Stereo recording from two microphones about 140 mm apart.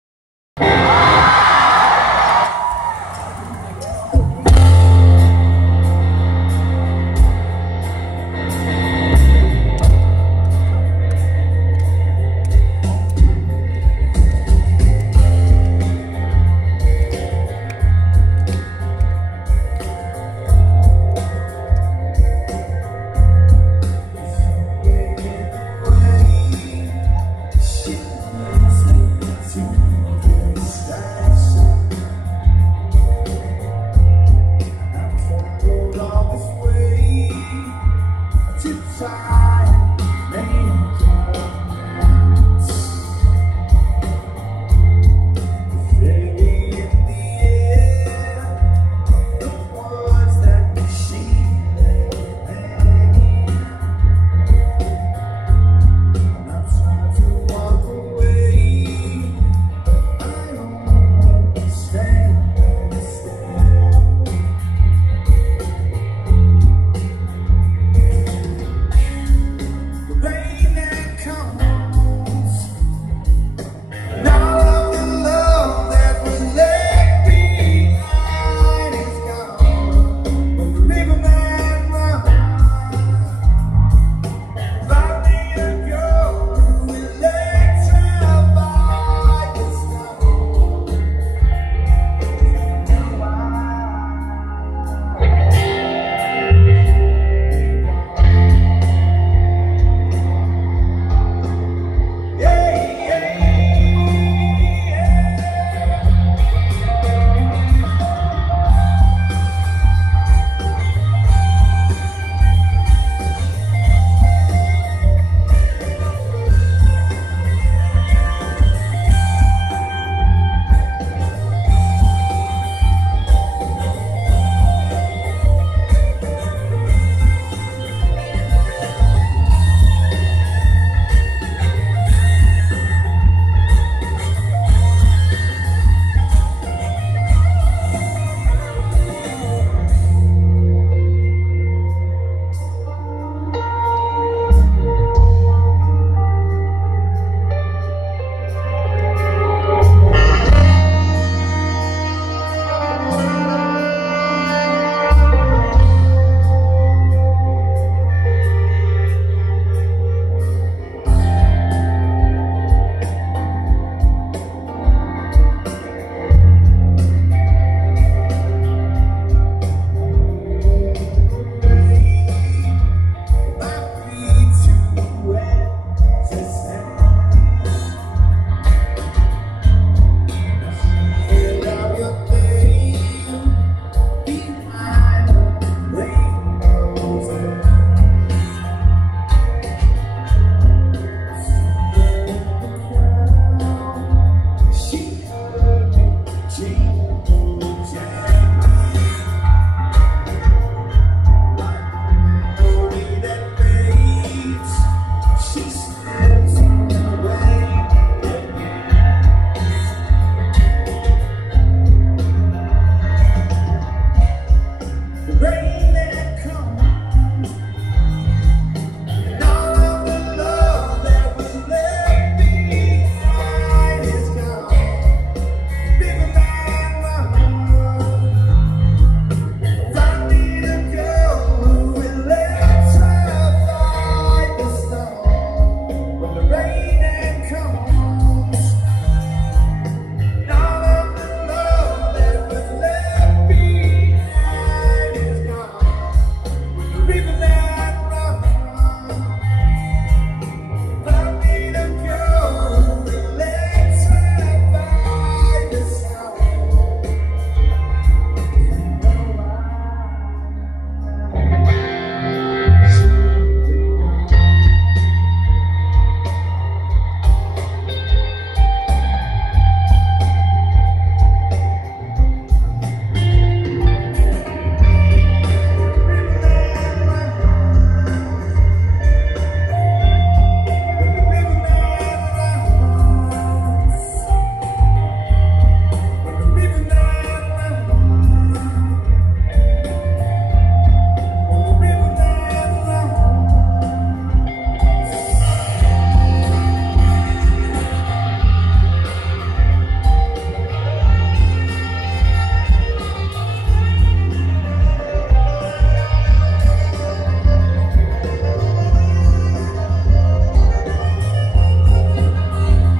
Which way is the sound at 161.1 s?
35° left (ahead or behind).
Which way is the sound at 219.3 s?
25° left (ahead or behind).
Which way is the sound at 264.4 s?
30° left (ahead or behind).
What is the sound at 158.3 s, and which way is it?
Music, 30° left (ahead or behind).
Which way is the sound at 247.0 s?
30° left (ahead or behind).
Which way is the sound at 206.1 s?
30° left (ahead or behind).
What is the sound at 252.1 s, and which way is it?
Music, 30° left (ahead or behind).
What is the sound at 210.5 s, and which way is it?
Music, 30° left (ahead or behind).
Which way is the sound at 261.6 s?
10° left (ahead or behind).